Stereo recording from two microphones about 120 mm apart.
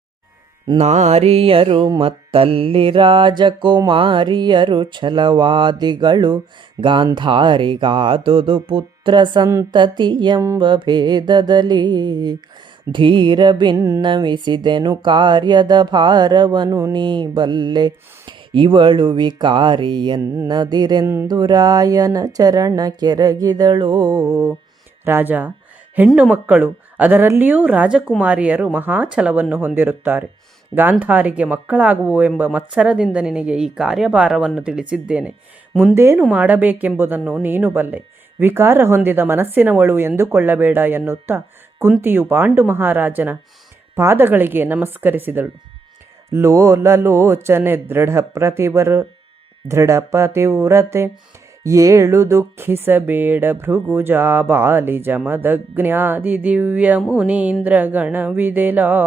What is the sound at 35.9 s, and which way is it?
Speech, 20° right (ahead or behind).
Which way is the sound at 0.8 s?
70° right (ahead or behind).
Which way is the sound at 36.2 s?
10° right (ahead or behind).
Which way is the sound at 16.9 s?
40° right (ahead or behind).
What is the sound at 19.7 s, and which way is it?
A woman's voice, 40° right (ahead or behind).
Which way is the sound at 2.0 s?
50° right (ahead or behind).